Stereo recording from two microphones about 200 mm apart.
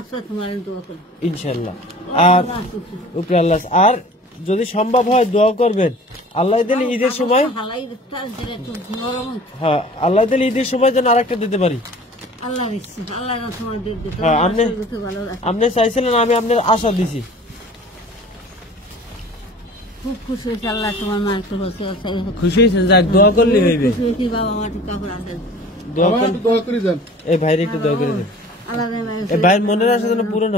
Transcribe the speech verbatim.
ইনশাল্লাহ। আর উপরে আল্লাহ, আর যদি সম্ভব হয় দোয়া করবেন আল্লাহ দিলে ঈদের সময়, হ্যাঁ আল্লাহ দিলে ঈদের সময় যেন আরেকটা দিতে পারি। হ্যাঁ আপনি আপনি চাইছিলেন, আমি আপনার আশা দিছি। খুব খুশি হয়েছে, আল্লাহ তোমার মা একটু খুশি হয়েছেন, যাক দোয়া করলে হইবে। বাবা মা ঠিক কাপড় আছে, দোয়া করে দেন। এই ভাইরে একটু দোয়া করে দেন, এই ভাইয়ের মনের আশা যেন পূরণ হয়।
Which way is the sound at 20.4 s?
15° left (ahead or behind).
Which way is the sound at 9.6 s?
30° left (ahead or behind).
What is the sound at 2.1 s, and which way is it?
A man's voice, 30° left (ahead or behind).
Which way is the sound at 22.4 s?
55° left (ahead or behind).